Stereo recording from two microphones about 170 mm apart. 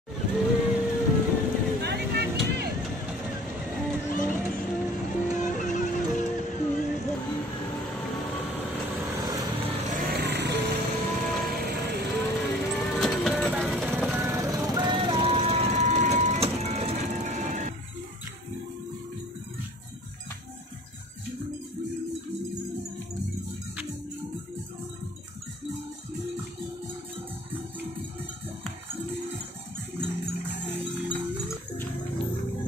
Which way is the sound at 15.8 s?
45° right (ahead or behind).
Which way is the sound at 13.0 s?
5° left (ahead or behind).